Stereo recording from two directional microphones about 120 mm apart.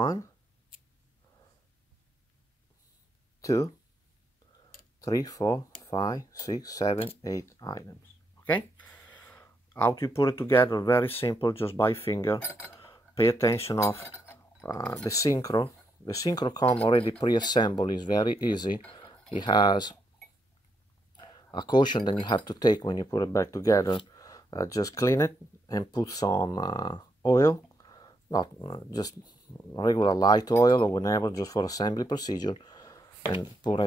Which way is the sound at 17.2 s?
35° left (ahead or behind).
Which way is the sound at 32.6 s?
35° left (ahead or behind).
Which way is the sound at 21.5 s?
40° left (ahead or behind).